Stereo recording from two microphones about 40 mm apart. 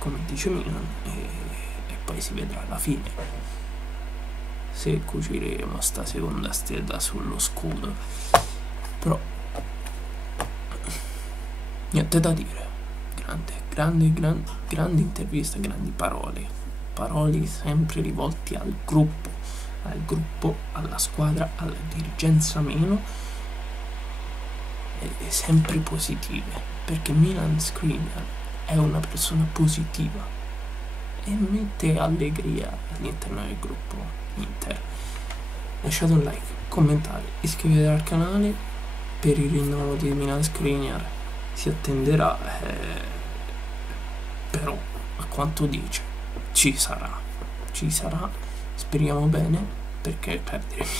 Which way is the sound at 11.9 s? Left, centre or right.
Centre.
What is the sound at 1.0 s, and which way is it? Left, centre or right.
Music, centre.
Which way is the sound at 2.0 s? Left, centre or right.
Centre.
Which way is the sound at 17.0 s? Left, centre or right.
Centre.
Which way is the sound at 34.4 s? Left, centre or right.
Centre.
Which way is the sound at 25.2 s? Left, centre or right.
Centre.